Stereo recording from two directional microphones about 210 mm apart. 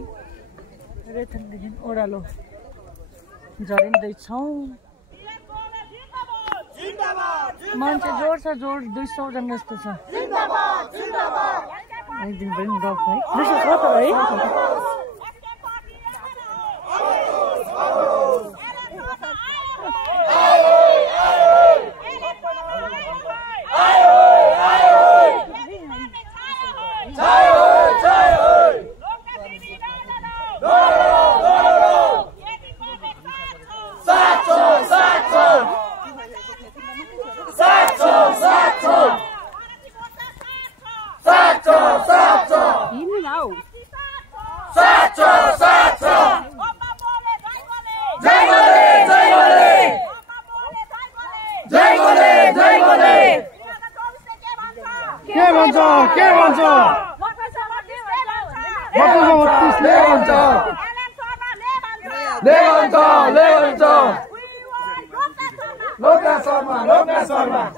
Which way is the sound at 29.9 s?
40° right (ahead or behind).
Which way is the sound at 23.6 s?
30° right (ahead or behind).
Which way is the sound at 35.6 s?
45° right (ahead or behind).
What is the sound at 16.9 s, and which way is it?
Crowd, 30° right (ahead or behind).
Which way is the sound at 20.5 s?
35° right (ahead or behind).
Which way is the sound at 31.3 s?
35° right (ahead or behind).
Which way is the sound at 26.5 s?
10° right (ahead or behind).